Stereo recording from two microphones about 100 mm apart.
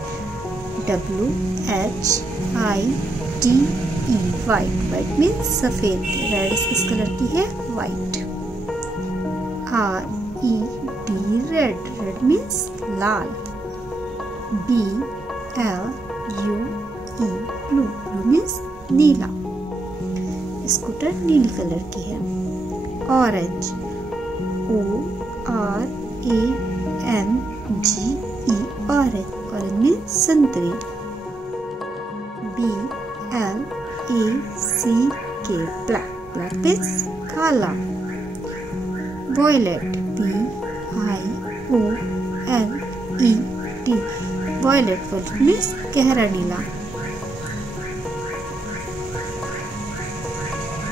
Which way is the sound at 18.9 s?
35° right (ahead or behind).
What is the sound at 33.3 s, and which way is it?
Music, 35° right (ahead or behind).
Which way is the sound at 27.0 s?
30° right (ahead or behind).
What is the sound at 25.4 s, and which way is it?
Speech, 5° right (ahead or behind).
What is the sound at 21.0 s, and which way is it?
Speech, 20° right (ahead or behind).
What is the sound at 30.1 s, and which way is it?
Speech, 5° right (ahead or behind).